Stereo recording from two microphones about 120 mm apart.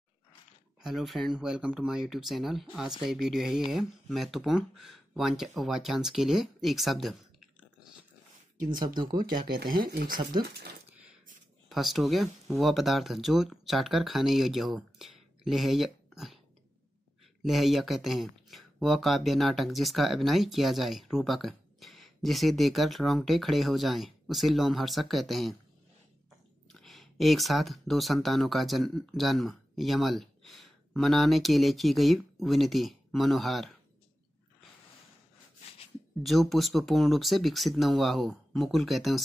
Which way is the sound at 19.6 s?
Centre (ahead or behind).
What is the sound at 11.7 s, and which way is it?
Speech, centre (ahead or behind).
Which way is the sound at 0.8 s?
Centre (ahead or behind).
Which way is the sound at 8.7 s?
35° right (ahead or behind).